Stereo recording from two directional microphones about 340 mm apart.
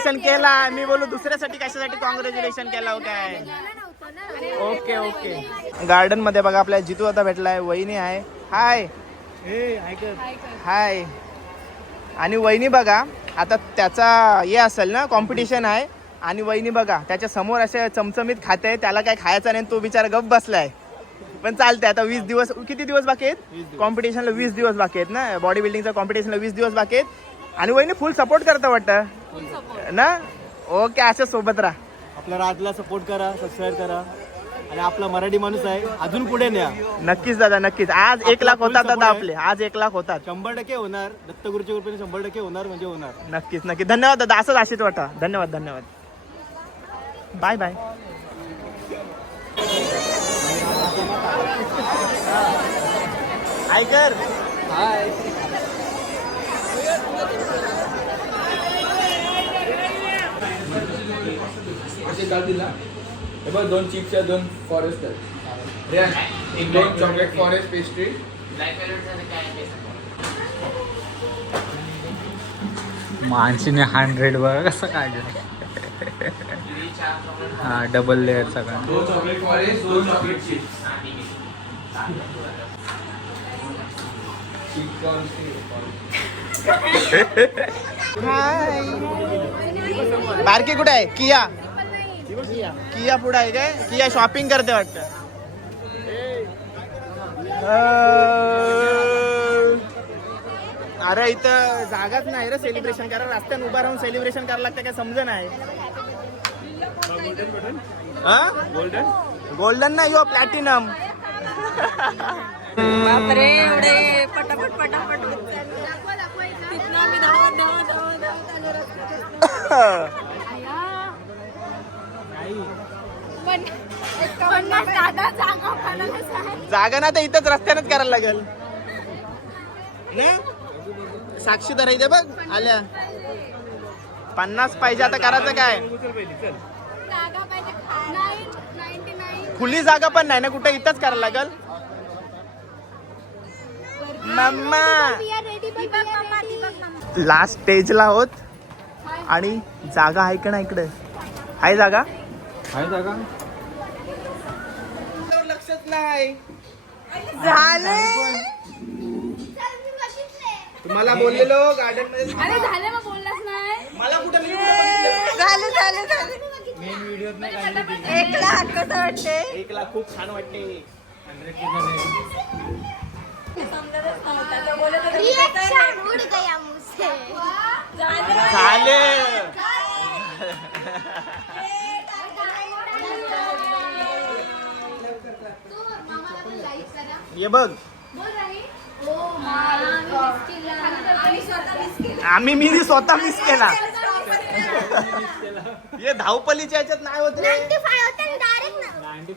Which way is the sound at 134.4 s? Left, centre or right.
Centre.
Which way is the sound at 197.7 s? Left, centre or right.
Right.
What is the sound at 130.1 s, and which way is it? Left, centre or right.
Speech, left.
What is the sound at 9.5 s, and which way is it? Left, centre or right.
Speech, right.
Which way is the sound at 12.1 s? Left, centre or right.
Centre.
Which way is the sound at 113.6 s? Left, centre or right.
Right.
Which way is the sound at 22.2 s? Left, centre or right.
Centre.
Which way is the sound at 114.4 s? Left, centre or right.
Right.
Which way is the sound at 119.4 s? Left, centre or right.
Centre.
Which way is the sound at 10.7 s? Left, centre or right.
Centre.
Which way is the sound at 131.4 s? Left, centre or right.
Centre.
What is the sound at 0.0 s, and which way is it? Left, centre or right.
Speech, centre.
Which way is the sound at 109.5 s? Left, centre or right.
Centre.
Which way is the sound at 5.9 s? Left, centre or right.
Centre.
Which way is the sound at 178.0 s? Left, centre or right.
Centre.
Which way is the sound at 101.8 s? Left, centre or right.
Centre.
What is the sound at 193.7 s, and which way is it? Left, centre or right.
Chatter, left.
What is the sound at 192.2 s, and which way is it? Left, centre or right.
Speech, centre.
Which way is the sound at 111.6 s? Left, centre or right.
Centre.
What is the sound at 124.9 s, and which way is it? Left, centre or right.
Speech, centre.